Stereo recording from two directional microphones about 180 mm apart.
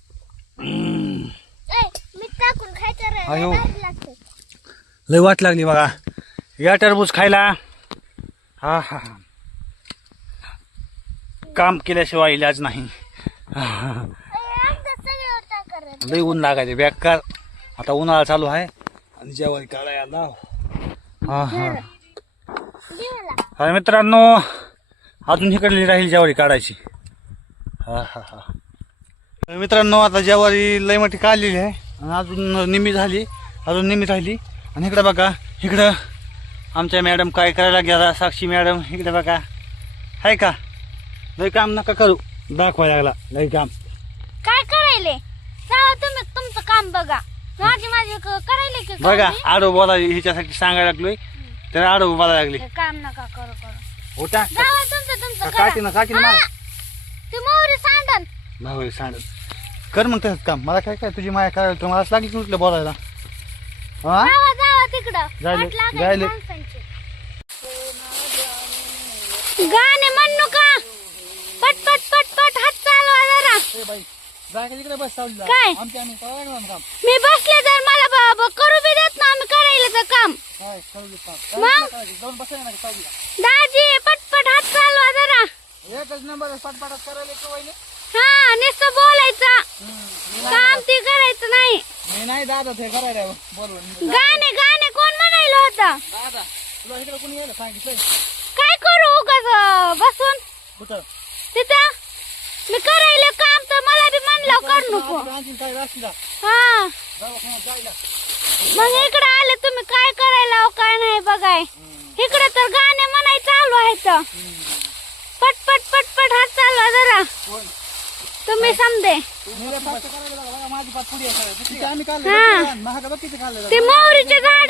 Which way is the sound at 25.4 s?
60° right (ahead or behind).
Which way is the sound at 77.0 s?
Centre (ahead or behind).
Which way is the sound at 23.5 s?
10° right (ahead or behind).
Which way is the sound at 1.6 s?
65° right (ahead or behind).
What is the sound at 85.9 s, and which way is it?
Speech, 20° right (ahead or behind).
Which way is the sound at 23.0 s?
30° right (ahead or behind).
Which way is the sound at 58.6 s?
5° left (ahead or behind).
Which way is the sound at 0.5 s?
40° left (ahead or behind).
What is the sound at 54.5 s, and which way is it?
Speech, 10° right (ahead or behind).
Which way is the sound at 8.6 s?
10° right (ahead or behind).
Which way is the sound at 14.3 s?
85° right.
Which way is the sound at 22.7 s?
15° right (ahead or behind).